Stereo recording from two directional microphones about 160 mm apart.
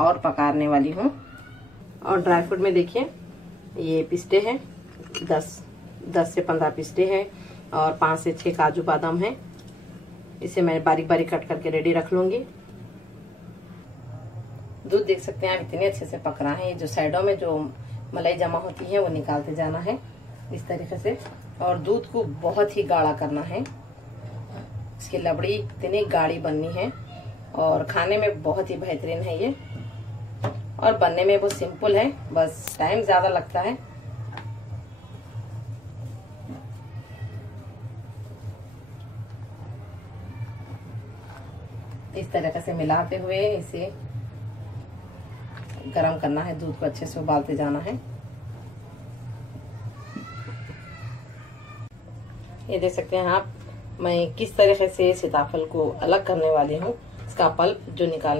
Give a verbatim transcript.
और पकाने वाली हूँ। और ड्राई फ्रूट में देखिए ये पिस्ते हैं, दस दस से पंद्रह पिस्ते हैं और पाँच से छः काजू बादाम हैं। इसे मैं बारीक बारीक कट करके रेडी रख लूँगी। दूध देख सकते हैं आप इतने अच्छे से पक रहा है। जो साइडों में जो मलाई जमा होती है वो निकालते जाना है इस तरीके से। और दूध को बहुत ही गाढ़ा करना है, इसकी लबड़ी इतनी गाढ़ी बननी है और खाने में बहुत ही बेहतरीन है ये। और बनने में बहुत सिंपल है, बस टाइम ज्यादा लगता है। इस तरीके से मिलाते हुए इसे गरम करना है, दूध को अच्छे से उबालते जाना है। ये देख सकते हैं आप मैं किस तरीके से सीताफल को अलग करने वाली हूँ। इसका पल्प जो निकाल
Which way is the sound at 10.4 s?
5° left (ahead or behind).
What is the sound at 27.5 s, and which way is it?
A woman's voice, 45° left (ahead or behind).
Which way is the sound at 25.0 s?
50° left (ahead or behind).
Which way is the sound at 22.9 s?
50° left (ahead or behind).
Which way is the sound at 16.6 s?
50° left (ahead or behind).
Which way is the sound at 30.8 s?
45° left (ahead or behind).